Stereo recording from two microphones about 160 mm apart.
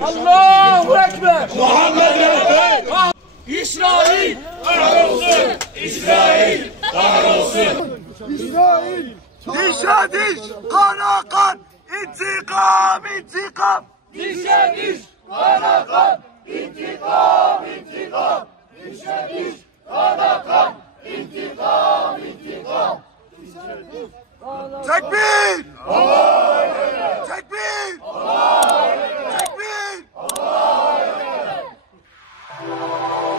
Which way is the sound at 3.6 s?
90° right.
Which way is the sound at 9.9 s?
25° right (ahead or behind).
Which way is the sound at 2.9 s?
20° right (ahead or behind).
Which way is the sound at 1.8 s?
40° right (ahead or behind).